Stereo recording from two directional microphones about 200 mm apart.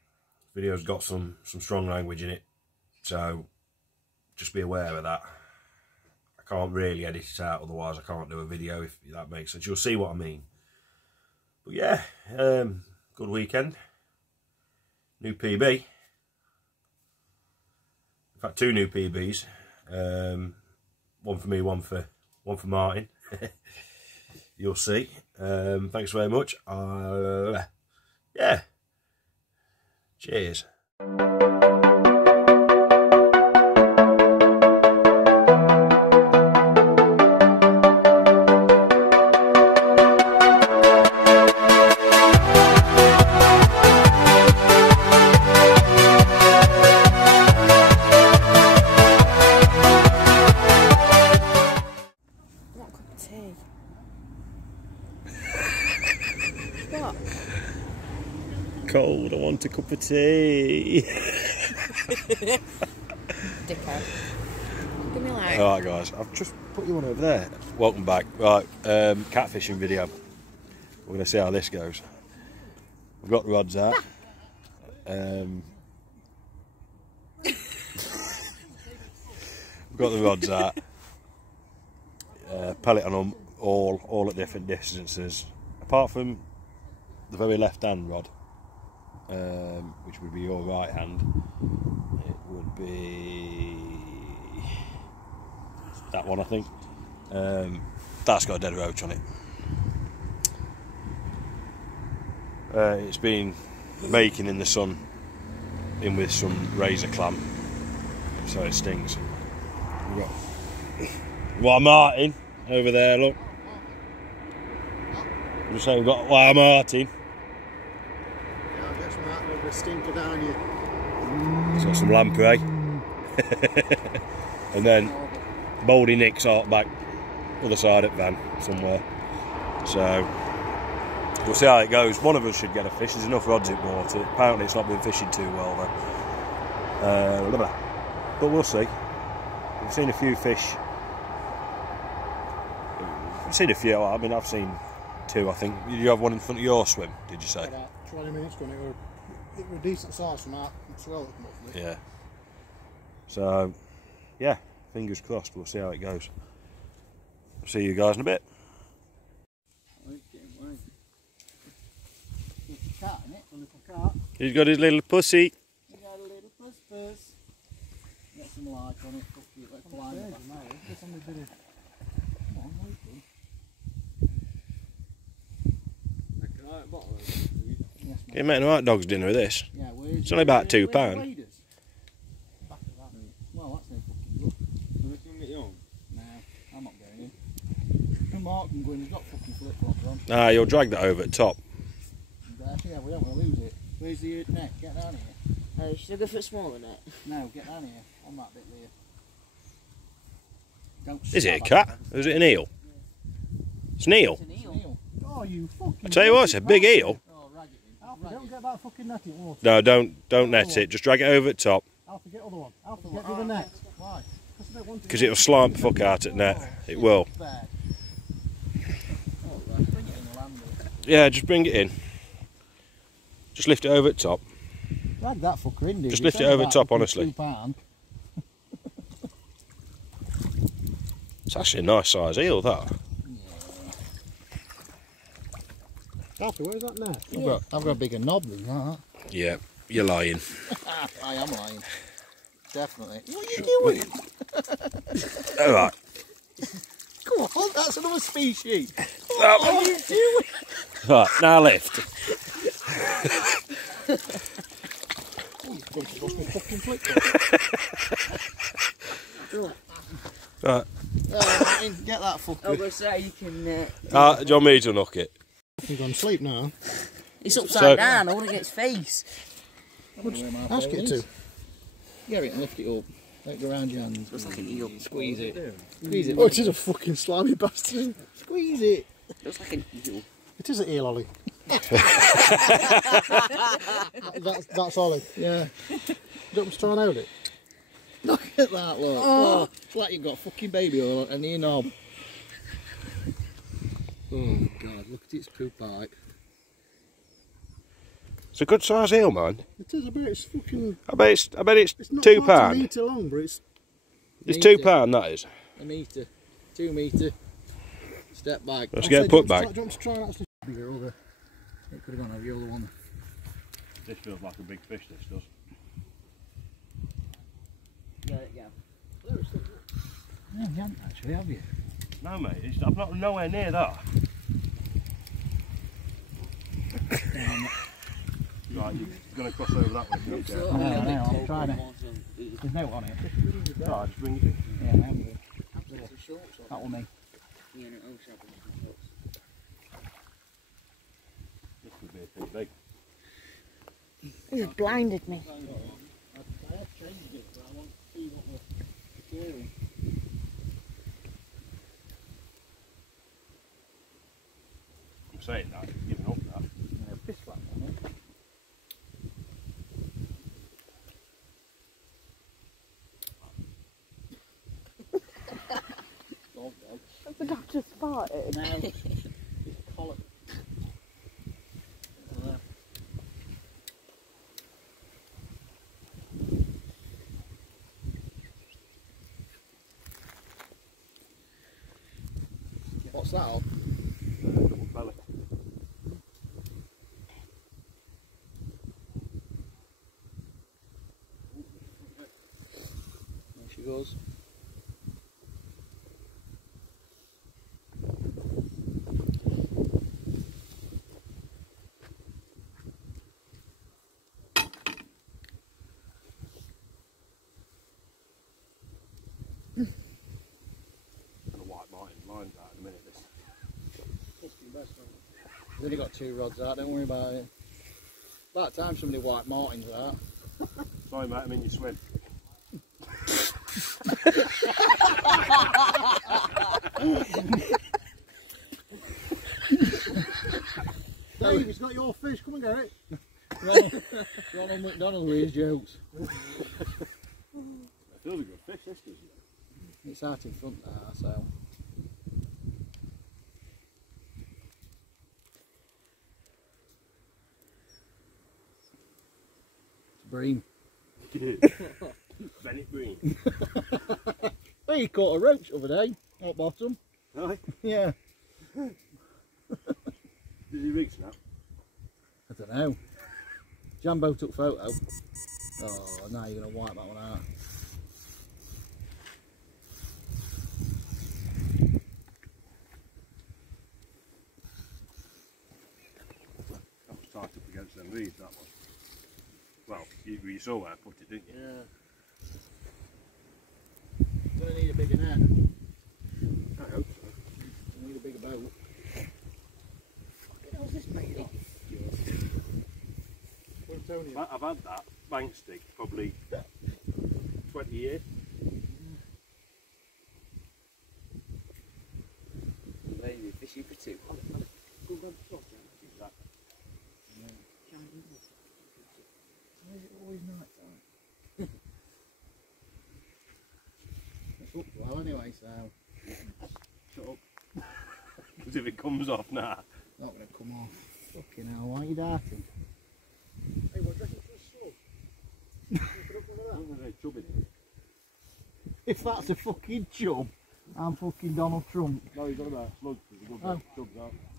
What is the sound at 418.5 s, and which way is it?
Speech, 60° left (ahead or behind).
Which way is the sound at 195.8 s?
65° left (ahead or behind).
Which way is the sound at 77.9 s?
20° right (ahead or behind).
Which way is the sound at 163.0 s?
40° left (ahead or behind).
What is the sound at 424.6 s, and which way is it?
Speech, 55° left (ahead or behind).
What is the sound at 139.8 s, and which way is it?
Speech, 15° right (ahead or behind).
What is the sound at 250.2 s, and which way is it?
Speech, 45° left (ahead or behind).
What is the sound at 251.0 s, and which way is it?
Speech, 30° right (ahead or behind).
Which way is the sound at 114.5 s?
60° right (ahead or behind).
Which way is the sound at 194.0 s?
45° left (ahead or behind).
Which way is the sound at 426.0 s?
30° left (ahead or behind).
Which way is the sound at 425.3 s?
30° left (ahead or behind).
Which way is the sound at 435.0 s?
60° left (ahead or behind).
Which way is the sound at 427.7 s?
20° right (ahead or behind).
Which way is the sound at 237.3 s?
40° left (ahead or behind).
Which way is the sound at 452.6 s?
20° right (ahead or behind).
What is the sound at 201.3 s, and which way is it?
Speech, centre (ahead or behind).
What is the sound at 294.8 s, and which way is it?
Speech, 60° left (ahead or behind).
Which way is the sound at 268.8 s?
5° left (ahead or behind).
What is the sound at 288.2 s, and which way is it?
Speech, 50° left (ahead or behind).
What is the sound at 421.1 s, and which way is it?
Speech, 15° right (ahead or behind).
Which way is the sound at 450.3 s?
70° left (ahead or behind).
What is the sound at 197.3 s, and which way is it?
Speech, 45° left (ahead or behind).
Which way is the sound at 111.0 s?
40° right (ahead or behind).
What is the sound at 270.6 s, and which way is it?
Speech, 20° left (ahead or behind).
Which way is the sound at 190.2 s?
Centre (ahead or behind).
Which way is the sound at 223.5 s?
Centre (ahead or behind).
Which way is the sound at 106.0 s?
5° right (ahead or behind).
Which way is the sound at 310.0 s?
50° left (ahead or behind).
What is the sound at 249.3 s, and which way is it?
Speech, 20° right (ahead or behind).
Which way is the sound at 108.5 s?
5° right (ahead or behind).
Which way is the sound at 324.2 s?
50° left (ahead or behind).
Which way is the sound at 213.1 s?
15° left (ahead or behind).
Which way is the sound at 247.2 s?
25° left (ahead or behind).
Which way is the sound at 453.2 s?
65° left (ahead or behind).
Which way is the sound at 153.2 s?
15° right (ahead or behind).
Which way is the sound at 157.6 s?
10° right (ahead or behind).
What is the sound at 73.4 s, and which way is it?
Speech, 40° left (ahead or behind).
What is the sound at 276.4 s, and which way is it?
Speech, 25° left (ahead or behind).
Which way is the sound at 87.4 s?
30° left (ahead or behind).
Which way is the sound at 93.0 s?
35° left (ahead or behind).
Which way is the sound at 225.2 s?
35° left (ahead or behind).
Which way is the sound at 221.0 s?
5° right (ahead or behind).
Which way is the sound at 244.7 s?
50° left (ahead or behind).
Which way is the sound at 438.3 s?
20° right (ahead or behind).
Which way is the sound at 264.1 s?
Centre (ahead or behind).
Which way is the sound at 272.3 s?
45° left (ahead or behind).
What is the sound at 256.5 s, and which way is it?
Speech, 10° right (ahead or behind).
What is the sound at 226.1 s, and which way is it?
Speech, centre (ahead or behind).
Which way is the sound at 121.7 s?
60° right (ahead or behind).